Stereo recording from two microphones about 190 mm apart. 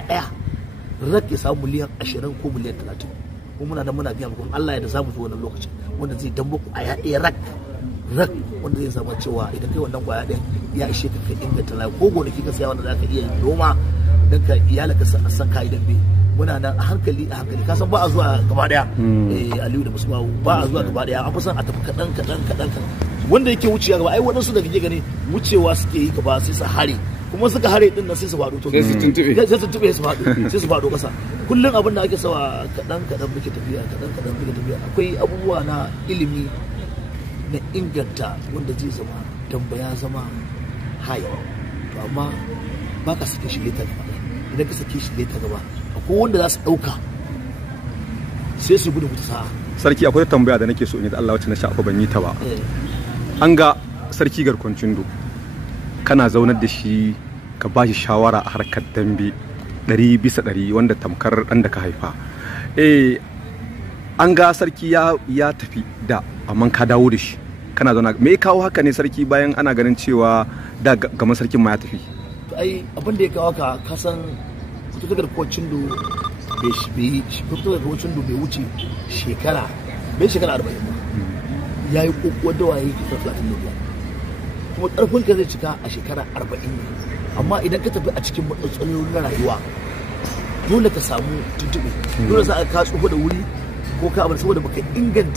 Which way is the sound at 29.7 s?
10° left (ahead or behind).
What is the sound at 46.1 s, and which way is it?
Speech, 10° left (ahead or behind).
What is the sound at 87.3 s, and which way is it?
Speech, 5° left (ahead or behind).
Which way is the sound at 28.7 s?
50° left (ahead or behind).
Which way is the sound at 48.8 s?
30° left (ahead or behind).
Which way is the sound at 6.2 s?
5° left (ahead or behind).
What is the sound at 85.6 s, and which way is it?
Speech, 25° left (ahead or behind).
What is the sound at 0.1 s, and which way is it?
Speech, 5° left (ahead or behind).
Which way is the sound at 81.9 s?
10° left (ahead or behind).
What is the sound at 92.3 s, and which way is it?
Speech, 10° left (ahead or behind).